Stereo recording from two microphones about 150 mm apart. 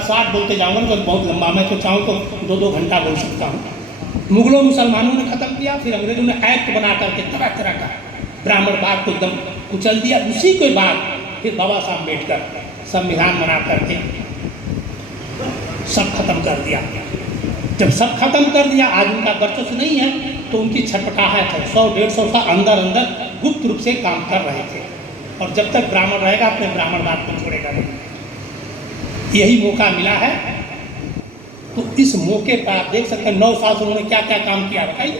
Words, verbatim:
साथ बोलते जाऊंगा तो बहुत लंबा, मैं तो चाहूँ तो दो दो घंटा बोल सकता हूँ। मुगलों मुसलमानों ने खत्म किया, फिर अंग्रेजों ने एक्ट बना करके तरह तरह का ब्राह्मणवाद को एकदम कुचल दिया। उसी के बाद फिर बाबा साहब अम्बेडकर संविधान बना करके सब खत्म कर दिया। जब सब खत्म कर दिया, आज उनका वर्चस्व नहीं है तो उनकी छटपटाहट है। सौ डेढ़ सौ का अंदर अंदर गुप्त रूप से काम कर रहे थे, और जब तक ब्राह्मण रहेगा अपने ब्राह्मणवाद को छोड़ेगा नहीं। यही मौका मिला है, तो इस मौके पर आप देख सकते हैं नौ साल से उन्होंने क्या क्या काम किया, बताइए।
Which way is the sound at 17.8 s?
45° right (ahead or behind).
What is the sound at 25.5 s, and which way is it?
Speech, 45° right (ahead or behind).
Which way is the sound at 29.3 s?
45° right (ahead or behind).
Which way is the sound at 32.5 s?
45° right (ahead or behind).